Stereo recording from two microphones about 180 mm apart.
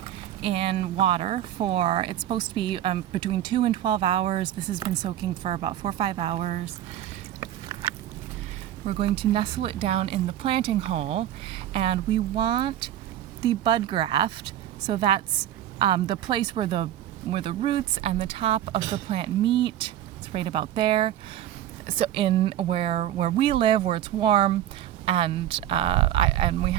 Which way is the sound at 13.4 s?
25° right (ahead or behind).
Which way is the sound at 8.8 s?
35° right (ahead or behind).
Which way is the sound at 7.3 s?
20° right (ahead or behind).